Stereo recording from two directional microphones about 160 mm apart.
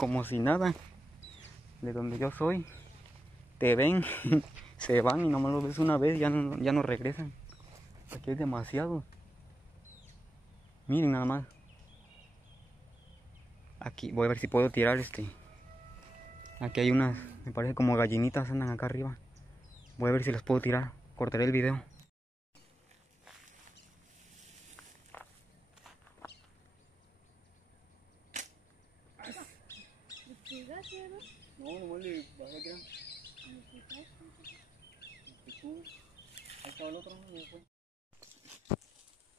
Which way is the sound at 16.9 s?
10° left (ahead or behind).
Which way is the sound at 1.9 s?
20° left (ahead or behind).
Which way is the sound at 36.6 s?
40° right (ahead or behind).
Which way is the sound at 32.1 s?
70° right (ahead or behind).